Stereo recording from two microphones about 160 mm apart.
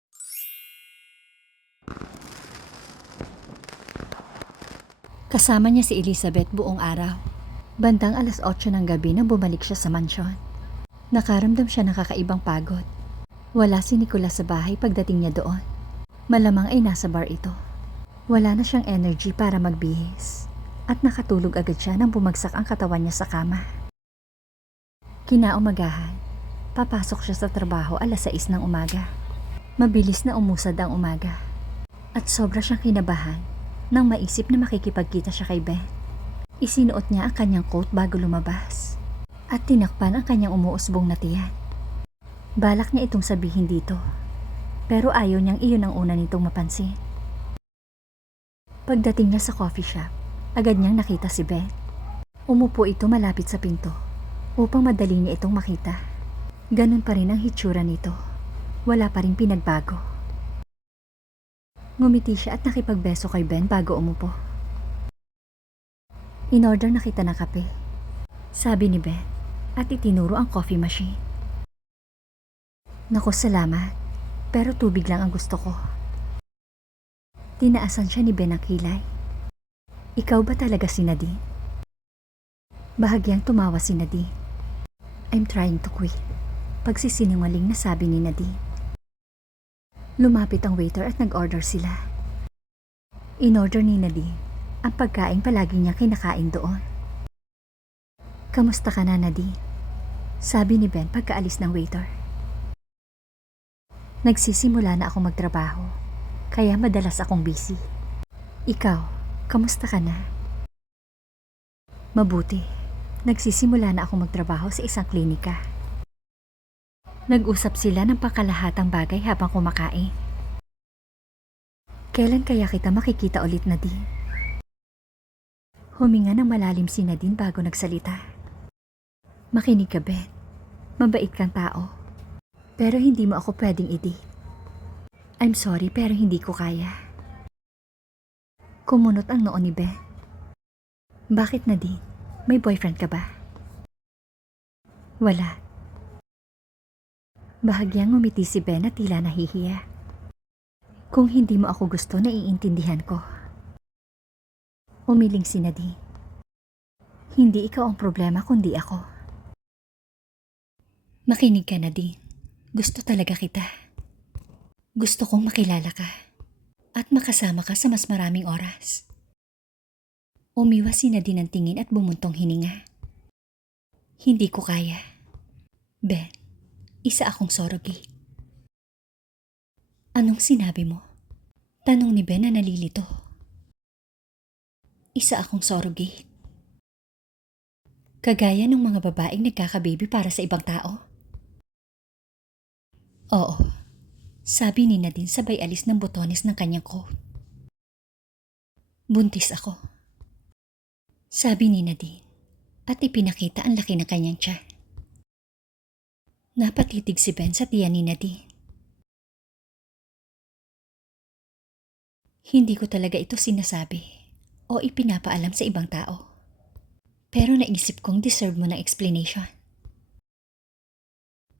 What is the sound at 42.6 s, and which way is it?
A woman's voice, 20° right (ahead or behind).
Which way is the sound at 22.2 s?
20° right (ahead or behind).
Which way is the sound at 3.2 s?
10° left (ahead or behind).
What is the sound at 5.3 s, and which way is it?
A woman's voice, 30° right (ahead or behind).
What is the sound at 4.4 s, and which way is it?
Fireworks, 80° left.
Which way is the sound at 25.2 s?
20° right (ahead or behind).